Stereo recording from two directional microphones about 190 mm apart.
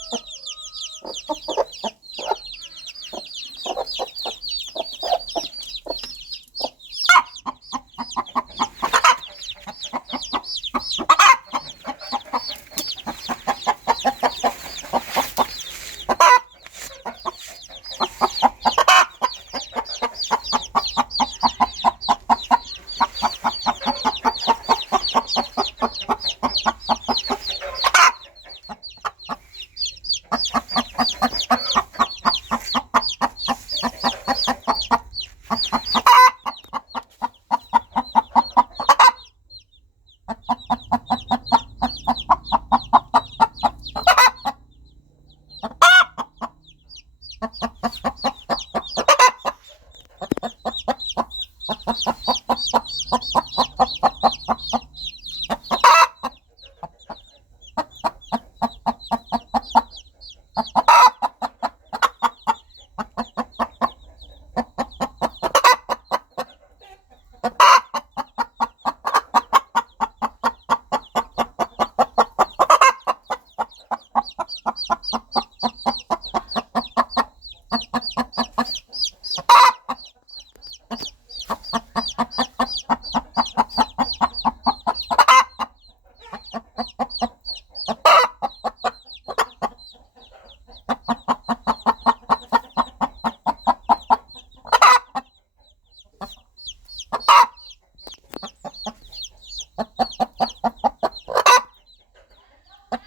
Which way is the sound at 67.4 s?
5° left (ahead or behind).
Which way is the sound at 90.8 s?
10° left (ahead or behind).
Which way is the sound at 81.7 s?
5° left (ahead or behind).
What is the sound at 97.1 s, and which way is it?
Chicken, 5° left (ahead or behind).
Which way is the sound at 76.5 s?
5° left (ahead or behind).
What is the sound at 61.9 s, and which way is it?
Chicken, 5° left (ahead or behind).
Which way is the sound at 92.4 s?
10° left (ahead or behind).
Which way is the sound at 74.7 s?
15° left (ahead or behind).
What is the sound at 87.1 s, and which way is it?
Chicken, 15° right (ahead or behind).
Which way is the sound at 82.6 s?
15° left (ahead or behind).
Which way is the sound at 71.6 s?
10° right (ahead or behind).